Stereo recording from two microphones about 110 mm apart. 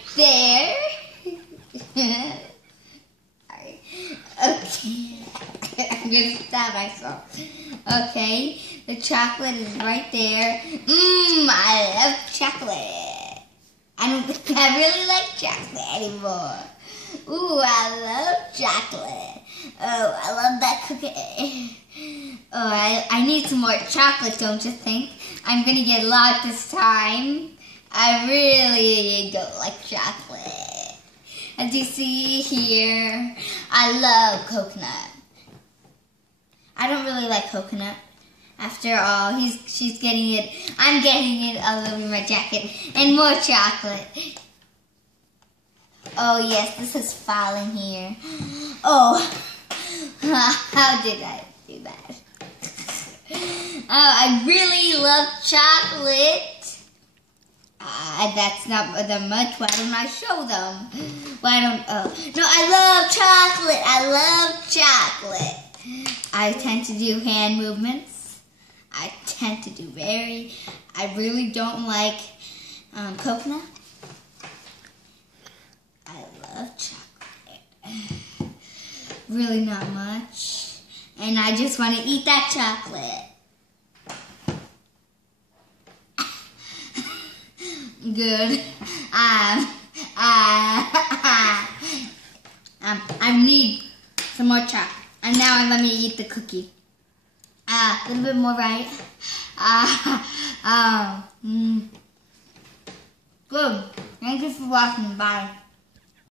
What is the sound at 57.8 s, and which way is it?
Speech, 20° left (ahead or behind).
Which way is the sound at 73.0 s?
25° left (ahead or behind).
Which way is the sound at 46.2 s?
60° left (ahead or behind).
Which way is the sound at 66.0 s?
25° left (ahead or behind).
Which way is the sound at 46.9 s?
35° left (ahead or behind).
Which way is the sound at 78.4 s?
20° left (ahead or behind).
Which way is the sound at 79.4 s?
20° left (ahead or behind).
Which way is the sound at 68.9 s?
25° left (ahead or behind).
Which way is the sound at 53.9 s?
15° left (ahead or behind).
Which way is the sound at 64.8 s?
25° left (ahead or behind).